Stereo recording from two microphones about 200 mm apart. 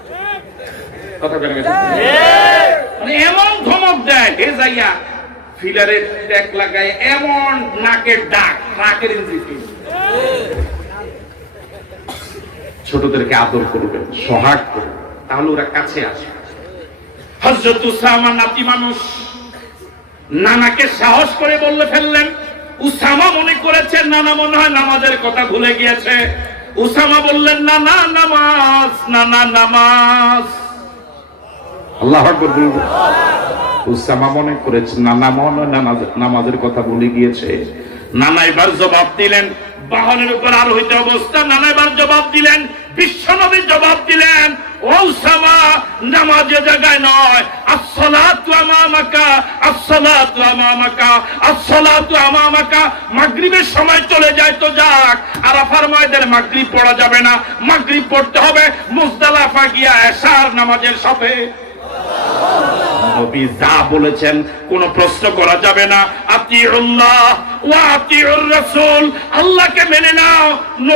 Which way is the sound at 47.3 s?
55° right (ahead or behind).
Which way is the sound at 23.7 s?
50° right (ahead or behind).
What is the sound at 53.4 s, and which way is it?
A man's voice, 55° right (ahead or behind).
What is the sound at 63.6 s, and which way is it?
A man's voice, 50° right (ahead or behind).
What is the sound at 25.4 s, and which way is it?
A man's voice, 50° right (ahead or behind).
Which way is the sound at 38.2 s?
50° right (ahead or behind).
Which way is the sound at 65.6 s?
55° right (ahead or behind).